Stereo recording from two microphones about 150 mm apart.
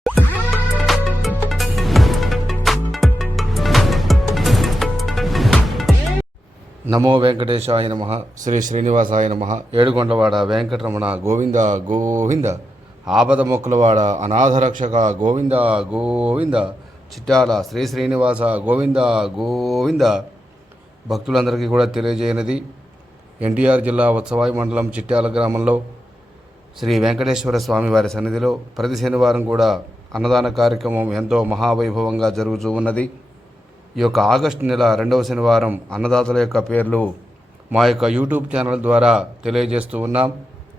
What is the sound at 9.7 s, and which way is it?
Speech, 35° right (ahead or behind).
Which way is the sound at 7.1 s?
35° right (ahead or behind).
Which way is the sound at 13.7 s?
55° right (ahead or behind).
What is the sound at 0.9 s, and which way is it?
Music, centre (ahead or behind).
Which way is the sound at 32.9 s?
10° left (ahead or behind).